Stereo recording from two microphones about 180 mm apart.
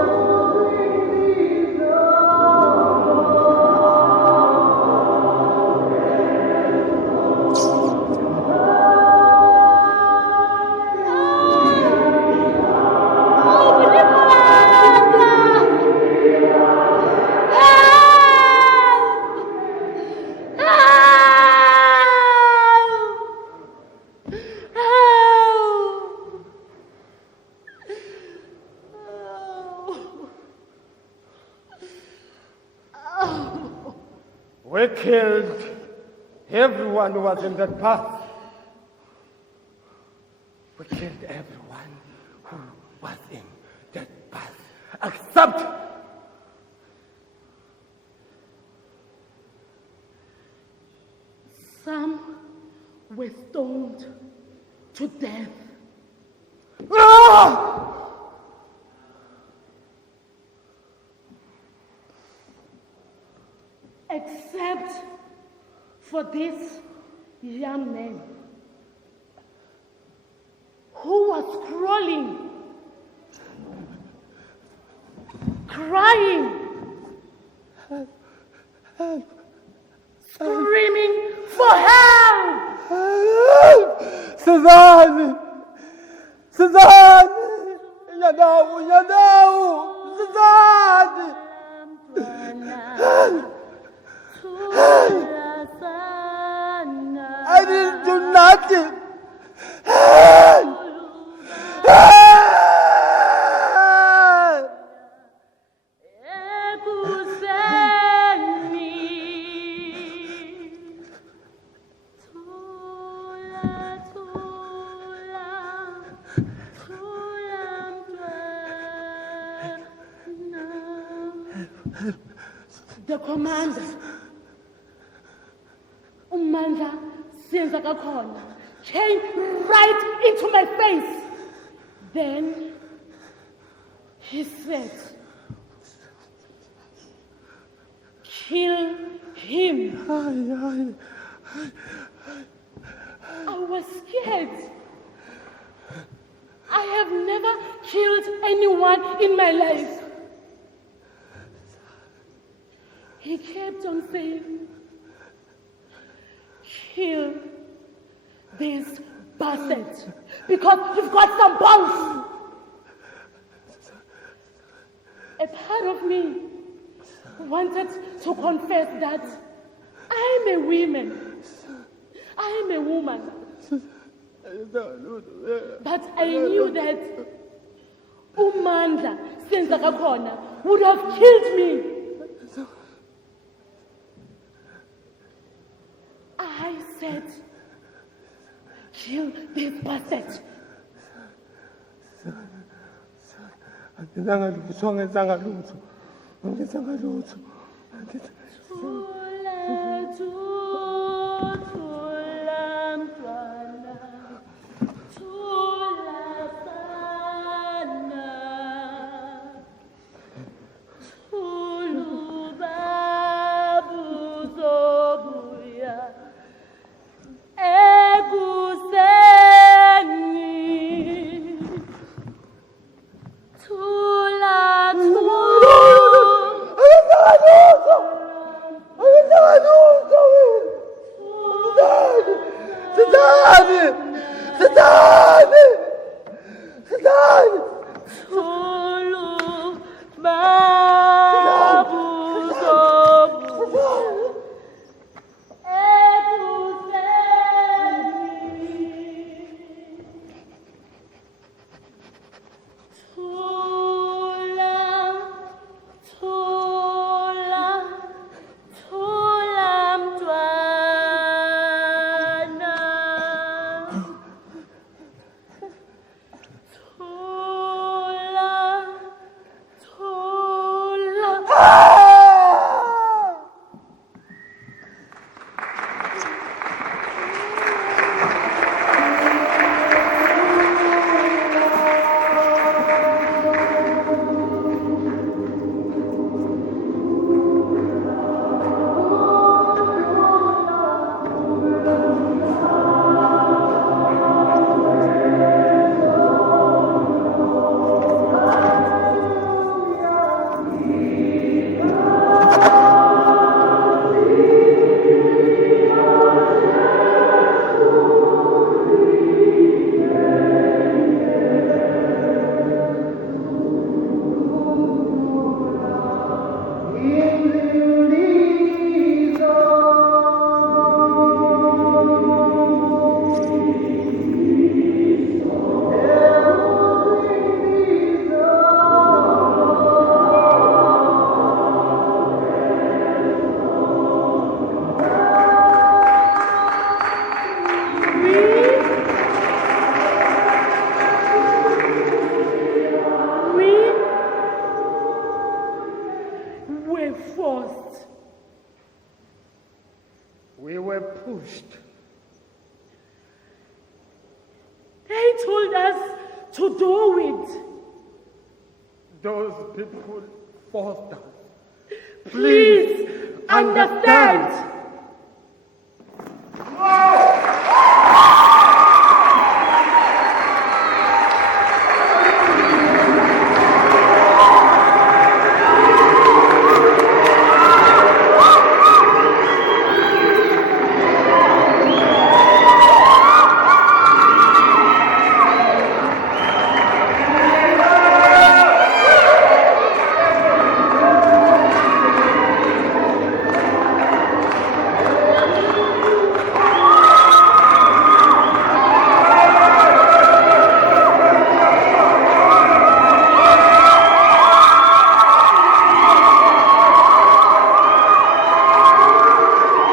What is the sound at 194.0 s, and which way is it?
A man's voice, 15° right (ahead or behind).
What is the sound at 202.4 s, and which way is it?
Music, 10° left (ahead or behind).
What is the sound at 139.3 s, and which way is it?
A woman's voice, 30° right (ahead or behind).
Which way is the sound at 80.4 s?
10° right (ahead or behind).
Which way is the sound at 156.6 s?
30° right (ahead or behind).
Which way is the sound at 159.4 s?
30° right (ahead or behind).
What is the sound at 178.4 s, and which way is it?
A woman's voice, 25° right (ahead or behind).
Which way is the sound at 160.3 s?
25° right (ahead or behind).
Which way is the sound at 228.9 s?
10° right (ahead or behind).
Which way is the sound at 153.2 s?
30° right (ahead or behind).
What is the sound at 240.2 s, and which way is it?
A capella, centre (ahead or behind).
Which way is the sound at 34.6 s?
15° right (ahead or behind).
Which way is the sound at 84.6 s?
20° right (ahead or behind).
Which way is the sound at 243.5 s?
10° right (ahead or behind).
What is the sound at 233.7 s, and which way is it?
Battle cry, 5° right (ahead or behind).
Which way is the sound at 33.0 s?
20° left (ahead or behind).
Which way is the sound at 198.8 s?
25° right (ahead or behind).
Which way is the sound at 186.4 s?
30° right (ahead or behind).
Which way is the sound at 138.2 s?
25° right (ahead or behind).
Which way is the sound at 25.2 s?
20° left (ahead or behind).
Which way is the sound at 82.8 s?
5° right (ahead or behind).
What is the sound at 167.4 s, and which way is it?
A woman's voice, 25° right (ahead or behind).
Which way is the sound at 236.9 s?
5° right (ahead or behind).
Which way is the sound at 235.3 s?
20° right (ahead or behind).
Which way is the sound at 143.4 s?
25° right (ahead or behind).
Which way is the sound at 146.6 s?
30° right (ahead or behind).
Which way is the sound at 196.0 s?
15° right (ahead or behind).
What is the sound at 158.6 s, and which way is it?
Speech, 25° right (ahead or behind).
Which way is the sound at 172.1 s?
30° right (ahead or behind).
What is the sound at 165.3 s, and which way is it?
A woman's voice, 30° right (ahead or behind).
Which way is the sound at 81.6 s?
15° right (ahead or behind).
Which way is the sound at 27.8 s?
20° left (ahead or behind).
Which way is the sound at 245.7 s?
25° right (ahead or behind).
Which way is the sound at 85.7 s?
15° right (ahead or behind).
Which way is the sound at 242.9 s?
Centre (ahead or behind).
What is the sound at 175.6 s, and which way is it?
A woman's voice, 25° right (ahead or behind).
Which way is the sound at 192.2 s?
15° right (ahead or behind).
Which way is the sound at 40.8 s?
15° right (ahead or behind).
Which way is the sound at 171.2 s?
5° right (ahead or behind).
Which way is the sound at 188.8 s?
25° right (ahead or behind).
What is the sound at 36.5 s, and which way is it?
A man's voice, 15° right (ahead or behind).